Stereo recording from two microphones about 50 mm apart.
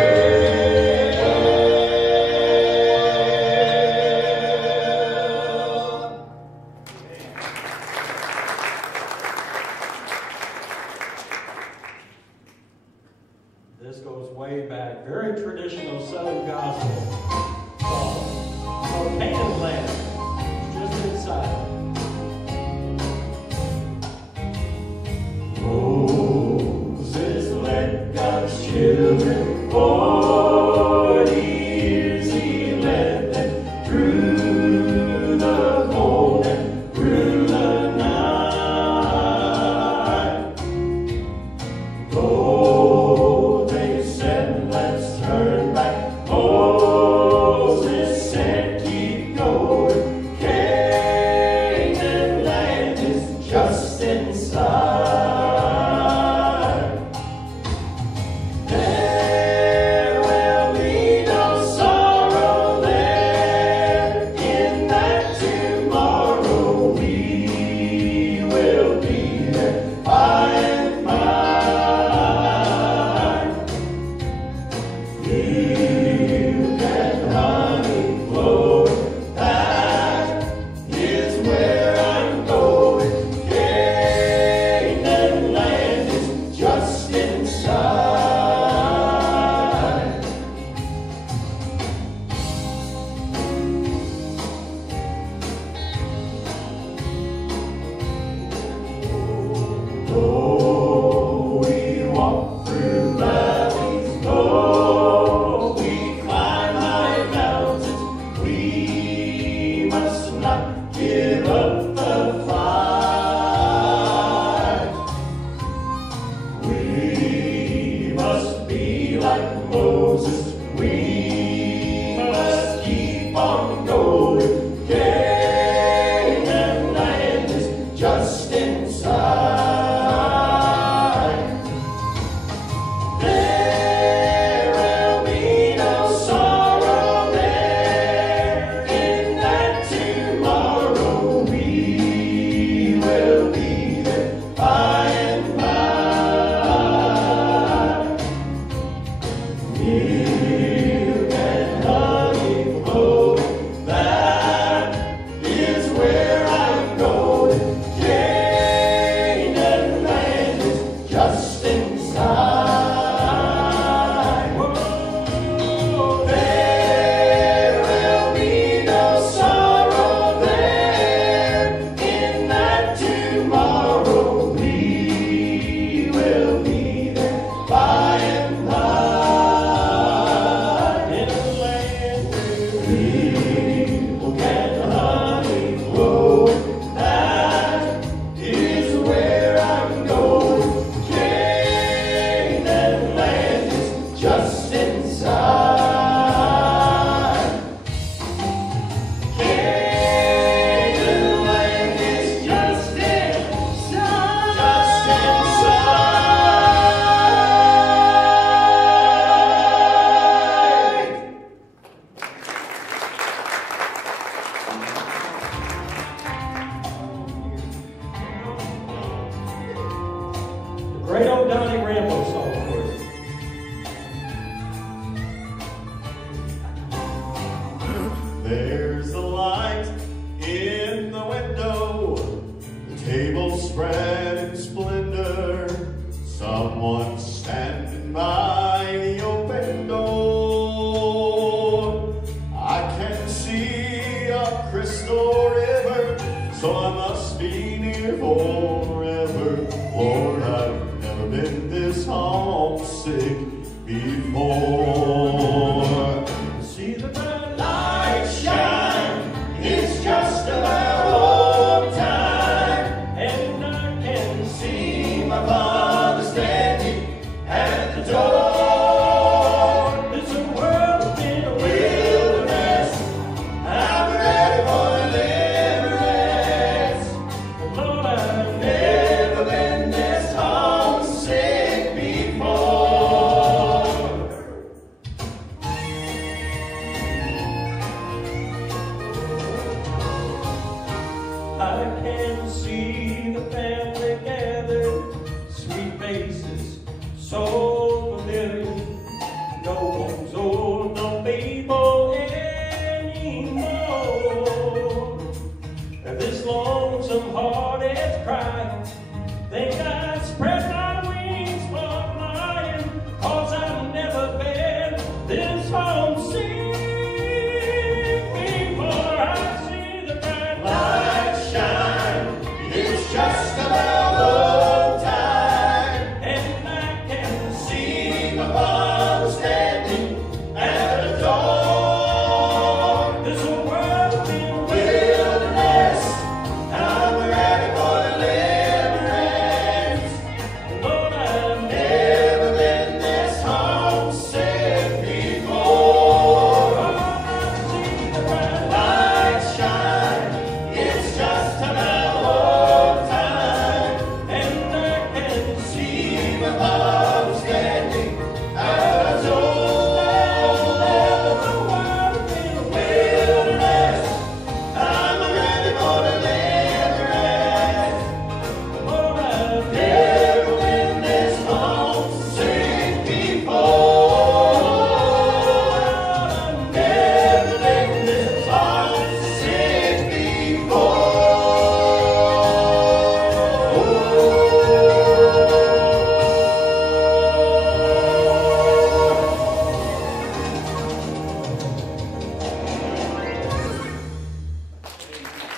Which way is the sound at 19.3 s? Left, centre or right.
Centre.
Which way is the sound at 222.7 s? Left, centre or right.
Centre.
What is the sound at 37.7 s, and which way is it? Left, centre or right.
Choir, centre.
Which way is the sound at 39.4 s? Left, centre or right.
Centre.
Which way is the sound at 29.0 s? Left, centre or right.
Centre.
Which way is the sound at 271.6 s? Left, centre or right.
Centre.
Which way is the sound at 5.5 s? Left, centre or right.
Centre.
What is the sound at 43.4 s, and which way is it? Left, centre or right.
Choir, centre.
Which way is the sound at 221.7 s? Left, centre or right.
Centre.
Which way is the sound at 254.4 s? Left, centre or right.
Centre.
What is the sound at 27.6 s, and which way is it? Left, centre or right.
A capella, centre.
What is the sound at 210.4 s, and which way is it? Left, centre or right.
Choir, centre.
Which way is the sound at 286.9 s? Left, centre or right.
Centre.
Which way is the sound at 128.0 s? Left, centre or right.
Centre.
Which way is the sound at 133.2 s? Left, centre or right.
Centre.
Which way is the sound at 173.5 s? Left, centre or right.
Centre.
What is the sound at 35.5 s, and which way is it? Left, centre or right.
Choir, centre.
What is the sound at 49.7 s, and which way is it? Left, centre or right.
Music, centre.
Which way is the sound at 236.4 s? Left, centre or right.
Centre.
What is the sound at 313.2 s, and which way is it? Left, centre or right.
Music, centre.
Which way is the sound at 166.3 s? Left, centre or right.
Centre.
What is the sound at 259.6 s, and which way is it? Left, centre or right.
Music, centre.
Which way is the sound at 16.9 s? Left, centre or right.
Centre.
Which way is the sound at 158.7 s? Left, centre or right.
Centre.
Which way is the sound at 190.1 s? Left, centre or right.
Centre.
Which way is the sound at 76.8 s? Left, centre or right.
Centre.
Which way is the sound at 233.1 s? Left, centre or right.
Centre.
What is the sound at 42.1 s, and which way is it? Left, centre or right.
Music, centre.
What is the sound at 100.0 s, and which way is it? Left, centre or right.
Music, centre.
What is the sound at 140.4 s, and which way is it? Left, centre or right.
Choir, centre.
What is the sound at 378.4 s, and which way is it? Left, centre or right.
Music, centre.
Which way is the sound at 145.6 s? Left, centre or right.
Centre.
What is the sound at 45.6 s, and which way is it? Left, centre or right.
Music, centre.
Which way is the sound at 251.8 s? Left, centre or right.
Centre.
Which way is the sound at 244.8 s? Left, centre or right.
Centre.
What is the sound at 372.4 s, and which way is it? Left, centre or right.
Choir, centre.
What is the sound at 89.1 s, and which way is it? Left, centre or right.
Music, centre.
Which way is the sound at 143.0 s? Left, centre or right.
Centre.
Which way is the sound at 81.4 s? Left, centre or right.
Centre.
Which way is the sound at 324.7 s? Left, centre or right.
Centre.